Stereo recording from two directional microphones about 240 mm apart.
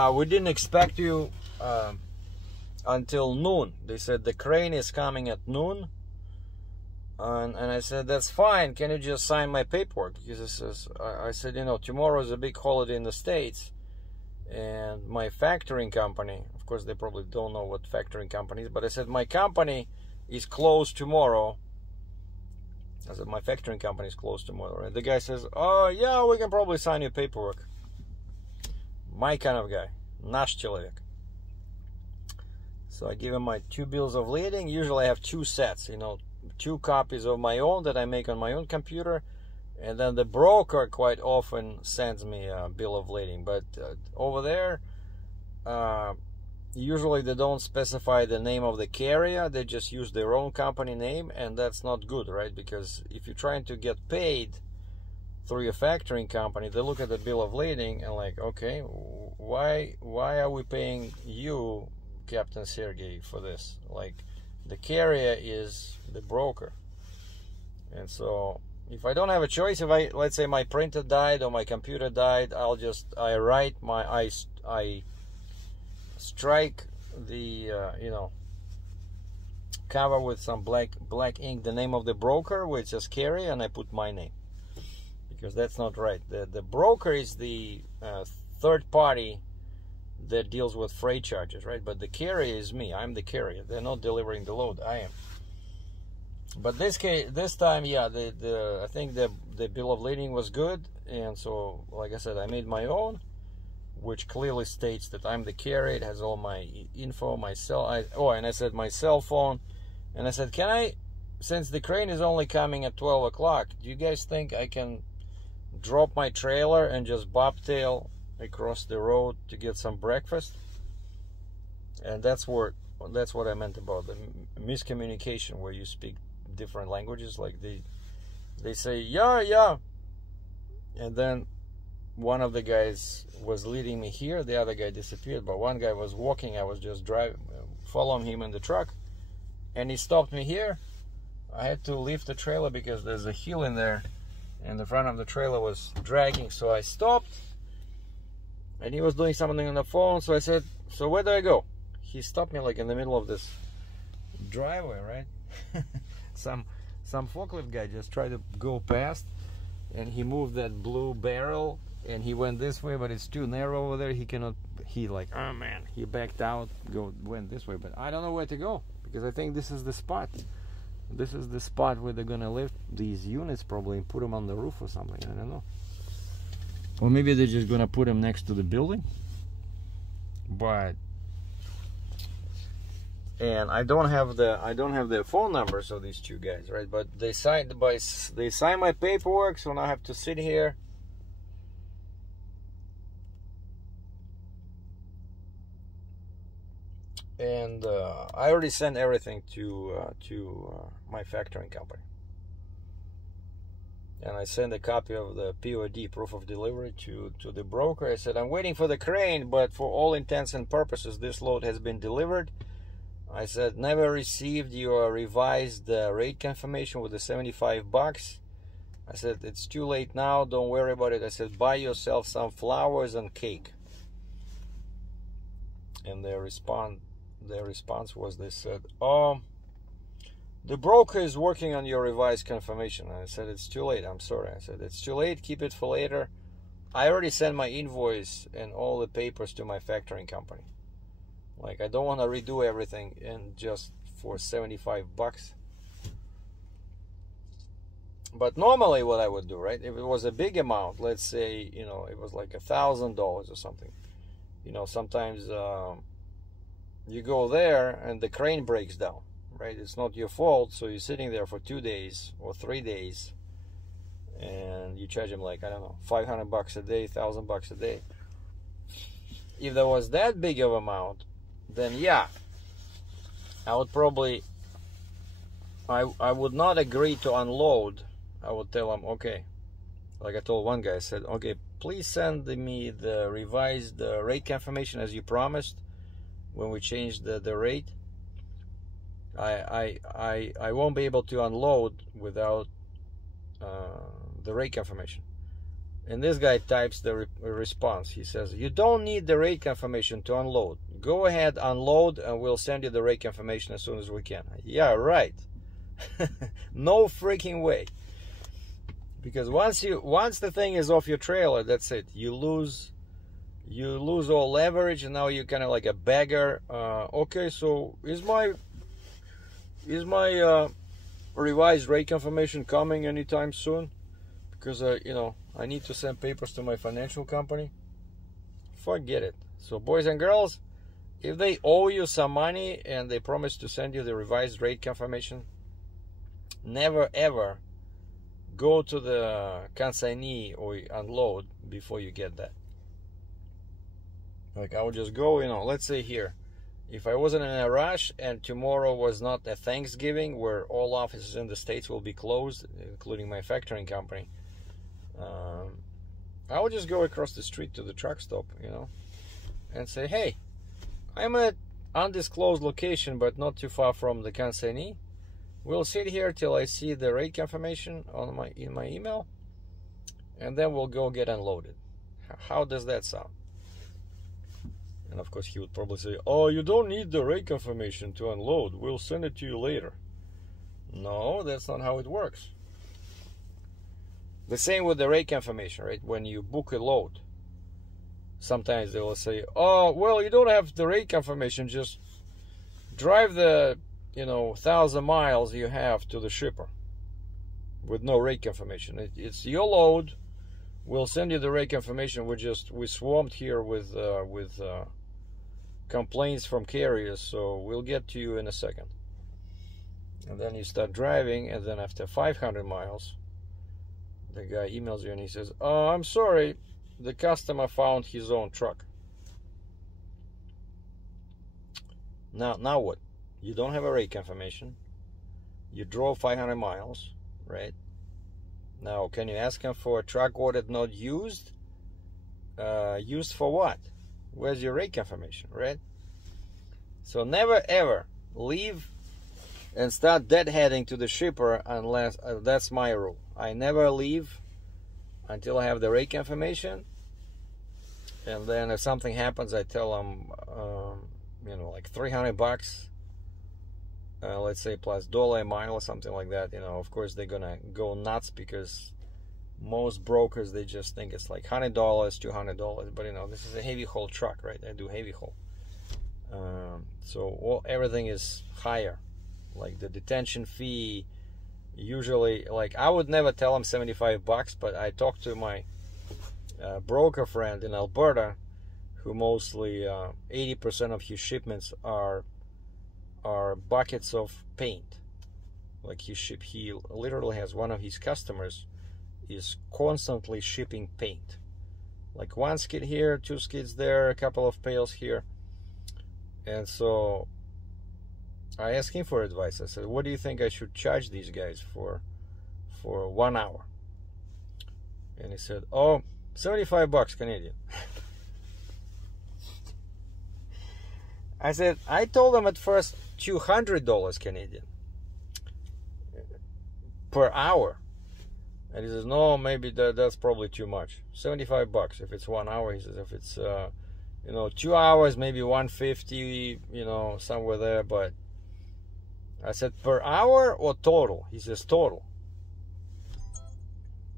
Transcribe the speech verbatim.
Uh, we didn't expect you uh, until noon. They said the crane is coming at noon. And, and I said, that's fine. Can you just sign my paperwork? Because he says, I, I said, you know, tomorrow is a big holiday in the States. And my factoring company, of course, they probably don't know what factoring company is, but I said, my company is closed tomorrow. I said, my factoring company is closed tomorrow. And the guy says, oh, yeah, we can probably sign your paperwork. My kind of guy. Наш человек. So I give him my two bills of lading. Usually I have two sets, you know, two copies of my own that I make on my own computer. And then the broker quite often sends me a bill of lading. But uh, over there, uh, usually they don't specify the name of the carrier. They just use their own company name. And that's not good, right? Because if you're trying to get paid through your factoring company, they look at the bill of lading and like, okay, why, why are we paying you, Captain Sergey, for this? Like, the carrier is the broker. And so if I don't have a choice, if I, let's say my printer died or my computer died, I'll just, I write my, I, I strike the, uh, you know, cover with some black, black ink, the name of the broker, which is carrier, and I put my name. Because that's not right. The, the broker is the uh, third party that deals with freight charges, right? But the carrier is me. I'm the carrier. They're not delivering the load. I am. But this case, this time, yeah, the, the I think the the bill of lading was good, and so, like I said, I made my own, which clearly states that I'm the carrier. It has all my info, my cell. I, oh, and I said my cell phone, and I said, can I, since the crane is only coming at twelve o'clock, do you guys think I can drop my trailer and just bobtail across the road to get some breakfast? And that's what that's what I meant about the miscommunication, where you speak different languages. Like they they say yeah yeah, and then one of the guys was leading me here, the other guy disappeared, but one guy was walking. I was just driving, following him in the truck, and he stopped me here. I had to lift the trailer because there's a hill in there, and the front of the trailer was dragging. So I stopped, and he was doing something on the phone. So I said, so where do I go? He stopped me like in the middle of this driveway, right? some some forklift guy just tried to go past, and he moved that blue barrel, and he went this way, but it's too narrow over there. He cannot, he like, oh man, he backed out, go went this way, but I don't know where to go, because I think this is the spot. This is the spot where they're gonna lift these units probably and put them on the roof or something. I don't know. Or maybe they're just gonna put them next to the building. But and I don't have the I don't have the phone numbers of these two guys, right? But they signed by they signed my paperwork, so now I have to sit here. And uh, I already sent everything to uh, to uh, my factoring company, and I sent a copy of the P O D, proof of delivery, to to the broker. I said, I'm waiting for the crane, but for all intents and purposes, this load has been delivered. I said, never received your revised uh, rate confirmation with the seventy-five bucks. I said, it's too late now. Don't worry about it. I said, buy yourself some flowers and cake. And their respond. Their response was, they said, um, the broker is working on your revised confirmation. And I said, it's too late. I'm sorry. I said, it's too late. Keep it for later. I already sent my invoice and all the papers to my factoring company. Like, I don't want to redo everything and just for seventy-five bucks. But normally what I would do, right? If it was a big amount, let's say, you know, it was like a thousand dollars or something. You know, sometimes, um, you go there and the crane breaks down, right? It's not your fault, so you're sitting there for two days or three days, and you charge them like, I don't know, five hundred bucks a day, thousand bucks a day. If there was that big of amount, then yeah, I would probably, I, I would not agree to unload. I would tell them, okay, like I told one guy, I said, okay, please send me the revised uh, rate confirmation as you promised when we changed the, the rate. I, I, I, I won't be able to unload without uh, the rate confirmation. And this guy types the re response. He says, you don't need the rate confirmation to unload. Go ahead, unload, and we'll send you the rate confirmation as soon as we can. Yeah, right. No freaking way. Because once you once the thing is off your trailer, that's it. You lose you lose all leverage, and now you're kind of like a beggar. Uh, okay, so is my is my uh, revised rate confirmation coming anytime soon? Because uh, you know, I need to send papers to my financial company. Forget it. So boys and girls, if they owe you some money and they promise to send you the revised rate confirmation, never ever go to the consignee or unload before you get that. Like I would just go, you know, let's say here, if I wasn't in a rush and tomorrow was not a Thanksgiving where all offices in the States will be closed, including my factoring company, um, I would just go across the street to the truck stop, you know, and say, hey, I'm at undisclosed location but not too far from the consignee. We'll sit here till I see the rate confirmation on my in my email, and then we'll go get unloaded. How does that sound? And of course he would probably say, oh, you don't need the rate confirmation to unload. We'll send it to you later. No, that's not how it works. The same with the rate confirmation, right? When you book a load, sometimes they will say, oh, well, you don't have the rate confirmation. Just drive the, you know, thousand miles you have to the shipper with no rate confirmation. It, it's your load. We'll send you the rate confirmation. We're just we swamped here with uh, with uh, complaints from carriers, so we'll get to you in a second. And then you start driving, and then after five hundred miles, the guy emails you and he says, "Oh, I'm sorry, the customer found his own truck." Now, now what? You don't have a rate confirmation. You drove five hundred miles, right? Now, can you ask him for a truck ordered, not used? Uh, used for what? Where's your rate confirmation, right? So never ever leave and start deadheading to the shipper unless, uh, that's my rule. I never leave until I have the rate confirmation. And then if something happens, I tell them, um, you know, like three hundred bucks. Uh, let's say plus dollar a mile or something like that. You know, of course they're gonna go nuts because most brokers, they just think it's like one hundred dollars, two hundred dollars. But you know, this is a heavy haul truck, right? I do heavy haul, um, so all, everything is higher. Like the detention fee, usually, like I would never tell them seventy-five bucks, but I talked to my uh, broker friend in Alberta, who mostly uh, eighty percent of his shipments are are buckets of paint. Like he ship he literally has one of his customers is constantly shipping paint, like one skid here, two skids there, a couple of pails here. And so I asked him for advice. I said, what do you think I should charge these guys for for one hour? And he said, oh, seventy-five bucks Canadian. I said, I told him at first two hundred dollars Canadian per hour. And he says, no, maybe that, that's probably too much. seventy-five bucks if it's one hour. He says, if it's, uh, you know, two hours, maybe one fifty, you know, somewhere there. But I said, per hour or total? He says, total.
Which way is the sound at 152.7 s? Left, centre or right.
Centre.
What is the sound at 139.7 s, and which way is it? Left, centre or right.
Speech, centre.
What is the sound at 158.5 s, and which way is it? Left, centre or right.
Speech, right.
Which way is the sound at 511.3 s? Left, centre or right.
Centre.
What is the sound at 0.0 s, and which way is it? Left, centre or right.
Speech, centre.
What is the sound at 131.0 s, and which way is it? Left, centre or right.
Speech, centre.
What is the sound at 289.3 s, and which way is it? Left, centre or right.
Speech, centre.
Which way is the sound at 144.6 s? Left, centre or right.
Centre.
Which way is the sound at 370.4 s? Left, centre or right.
Centre.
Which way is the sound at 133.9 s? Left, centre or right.
Left.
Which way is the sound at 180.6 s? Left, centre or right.
Right.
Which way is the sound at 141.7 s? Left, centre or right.
Left.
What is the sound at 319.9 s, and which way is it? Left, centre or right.
Speech, centre.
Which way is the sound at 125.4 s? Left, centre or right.
Centre.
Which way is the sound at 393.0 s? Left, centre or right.
Centre.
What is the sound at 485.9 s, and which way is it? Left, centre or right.
Speech, centre.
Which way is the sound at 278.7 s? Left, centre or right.
Centre.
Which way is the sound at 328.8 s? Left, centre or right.
Centre.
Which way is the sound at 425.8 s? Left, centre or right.
Centre.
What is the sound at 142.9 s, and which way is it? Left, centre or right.
Speech, centre.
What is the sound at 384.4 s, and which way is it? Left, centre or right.
Speech, centre.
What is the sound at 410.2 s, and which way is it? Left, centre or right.
Speech, centre.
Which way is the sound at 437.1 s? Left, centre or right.
Centre.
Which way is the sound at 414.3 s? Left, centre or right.
Centre.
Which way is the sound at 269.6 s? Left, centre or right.
Centre.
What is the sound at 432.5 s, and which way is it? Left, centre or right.
Speech, centre.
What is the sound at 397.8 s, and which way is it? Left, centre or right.
Speech, centre.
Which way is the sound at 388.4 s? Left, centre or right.
Centre.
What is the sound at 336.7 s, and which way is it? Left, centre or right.
Speech, centre.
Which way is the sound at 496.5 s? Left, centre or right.
Centre.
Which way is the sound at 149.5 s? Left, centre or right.
Centre.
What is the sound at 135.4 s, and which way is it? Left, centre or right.
Speech, centre.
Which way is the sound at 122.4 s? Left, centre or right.
Centre.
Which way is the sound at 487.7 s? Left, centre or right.
Centre.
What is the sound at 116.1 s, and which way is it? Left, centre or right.
Speech, centre.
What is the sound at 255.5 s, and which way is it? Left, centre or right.
Speech, centre.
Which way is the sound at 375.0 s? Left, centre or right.
Centre.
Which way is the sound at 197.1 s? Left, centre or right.
Centre.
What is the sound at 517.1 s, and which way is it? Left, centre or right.
Speech, centre.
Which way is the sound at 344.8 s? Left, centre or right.
Centre.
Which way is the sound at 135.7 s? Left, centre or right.
Left.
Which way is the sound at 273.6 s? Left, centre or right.
Centre.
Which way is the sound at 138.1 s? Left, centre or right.
Centre.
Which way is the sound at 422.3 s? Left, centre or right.
Centre.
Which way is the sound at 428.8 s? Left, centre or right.
Centre.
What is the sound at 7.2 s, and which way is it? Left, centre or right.
Speech, centre.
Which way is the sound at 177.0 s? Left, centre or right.
Right.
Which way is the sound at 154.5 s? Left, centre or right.
Left.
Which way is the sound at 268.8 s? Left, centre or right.
Centre.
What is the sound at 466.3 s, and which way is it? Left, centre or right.
Speech, centre.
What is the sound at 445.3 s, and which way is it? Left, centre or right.
Speech, centre.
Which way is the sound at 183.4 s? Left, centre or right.
Centre.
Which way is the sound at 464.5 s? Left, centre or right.
Centre.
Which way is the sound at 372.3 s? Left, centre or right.
Centre.